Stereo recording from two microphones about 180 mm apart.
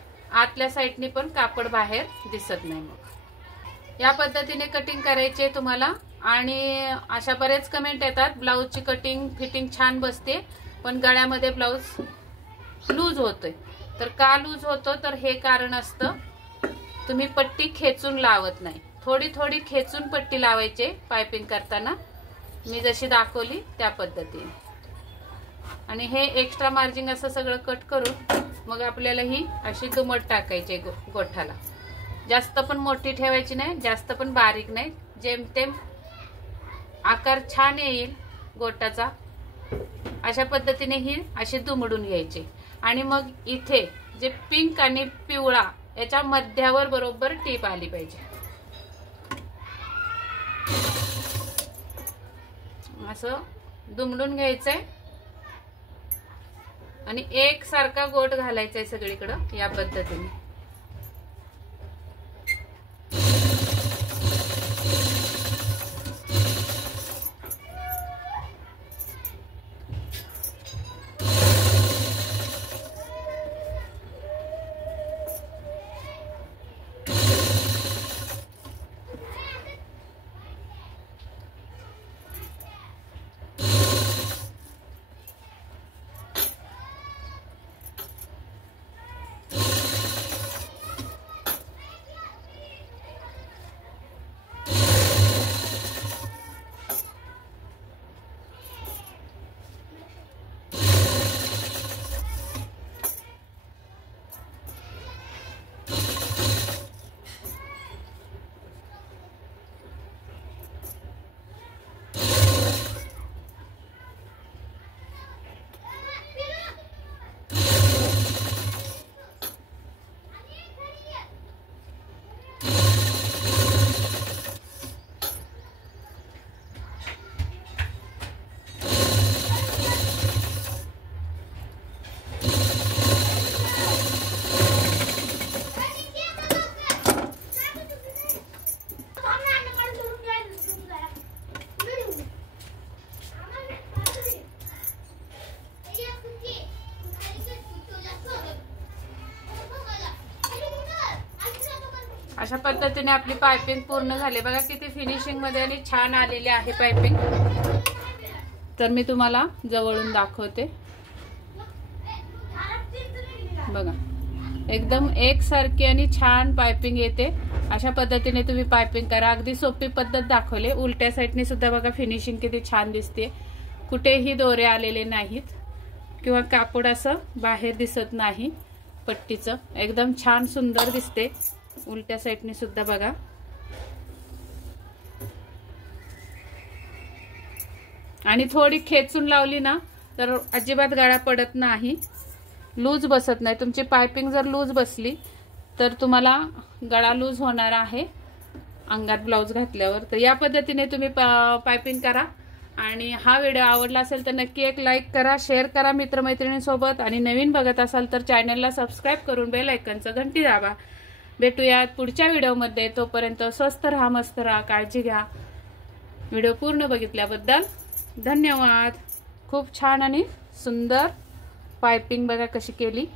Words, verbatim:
आतल्या साइडनी पण कापड बाहेर दिसत नाही। मग या पद्धतीने कटिंग करायचे तुम्हाला। आणि अशा बरेच कमेंट येतात ब्लाऊजची कटिंग फिटिंग छान बसते पण गळ्यामध्ये ब्लाऊज लूज होतोय। तर का लूज होतो तर हे कारण असतं तुम्ही पट्टी खेचून लावत नाही, थोडी थोडी खेचून पट्टी लावायचे पाइपिंग करताना, मी जशी दाखवली त्या पद्धतीने। आणि हे एक्स्ट्रा मार्जिन असं सगळं कट करून मग आपल्याला ही अशी दुमट टाकायची गो, गोठाला जास्त पण मोठी ठेवायची नाही, जास्त पण बारीक नाही, जेमतेम आकार छान येईल गोटाचा अशा पद्धतीने ही अशी दुमडून घ्यायची। आणि मग इथे जे पिंक आणि पिवळा याच्या मध्यावर बरोबर टीप आली पाहिजे, असं दुमडून घ्यायचंय आणि एक सारखा गोट घालायचा सगळीकडे या पद्धतीने। अशा पद्धतीने आपली पाइपिंग पूर्ण झाली बघा, किती फिनिशिंग मध्ये आणि छान आलेली आहे पाइपिंग। तर मी तुम्हाला जवळून दाखवते बघा, एकदम एकसारखी आणि छान पाइपिंग येते। अशा पद्धतीने तुम्ही पाइपिंग करा, अगदी सोपी पद्धत दाखवले। उलट्या साइडनी सुद्धा बघा फिनिशिंग किती छान दिसते, कुठेही दोरे आलेले नाहीत किंवा कापड असं बाहेर दिसत नाही पट्टीचं, एकदम छान सुंदर दिसते। उलट्या साइडनी सुद्धा बघा, आणि थोडी खेचून लावली ना तर अजिबात गळा पडत नाही, लूज बसत नाही। तुमची पाइपिंग जर लूज बसली तर तुम्हाला गळा लूज होणार आहे अंगात ब्लाउज घातल्यावर। तर या पद्धतीने तुम्ही पाइपिंग करा। आणि हा व्हिडिओ आवडला असेल तर नक्की एक लाईक करा, शेअर करा मित्रमैत्रिणींसोबत, आणि नवीन बघत असाल तर चॅनलला सबस्क्राइब करून बेल आयकॉनचं घंटी दाबा। भेटूयात पुढच्या व्हिडिओमध्ये, तोपर्यंत स्वस्त राहा, मस्त राहा, काळजी घ्या। व्हिडिओ पूर्ण बघितल्याबद्दल धन्यवाद। खूप छान आणि सुंदर पाइपिंग बघा कशी केली।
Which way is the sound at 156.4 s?
60° left (ahead or behind).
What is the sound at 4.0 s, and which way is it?
A woman's voice, 20° left (ahead or behind).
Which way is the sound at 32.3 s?
20° left (ahead or behind).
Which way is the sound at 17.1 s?
20° left (ahead or behind).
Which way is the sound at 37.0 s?
20° left (ahead or behind).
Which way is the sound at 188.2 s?
40° left (ahead or behind).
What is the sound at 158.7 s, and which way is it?
A woman's voice, 35° left (ahead or behind).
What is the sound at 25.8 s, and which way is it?
A woman's voice, 20° left (ahead or behind).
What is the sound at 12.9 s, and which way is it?
A woman's voice, 20° left (ahead or behind).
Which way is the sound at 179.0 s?
35° left (ahead or behind).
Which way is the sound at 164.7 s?
30° left (ahead or behind).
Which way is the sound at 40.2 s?
20° left (ahead or behind).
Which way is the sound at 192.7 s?
25° left (ahead or behind).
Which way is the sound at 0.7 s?
20° left (ahead or behind).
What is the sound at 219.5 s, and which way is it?
A woman's voice, 25° left (ahead or behind).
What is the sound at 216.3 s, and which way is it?
A woman's voice, 40° left (ahead or behind).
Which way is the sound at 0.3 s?
20° left (ahead or behind).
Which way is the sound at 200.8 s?
30° left (ahead or behind).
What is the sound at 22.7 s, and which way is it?
A woman's voice, 20° left (ahead or behind).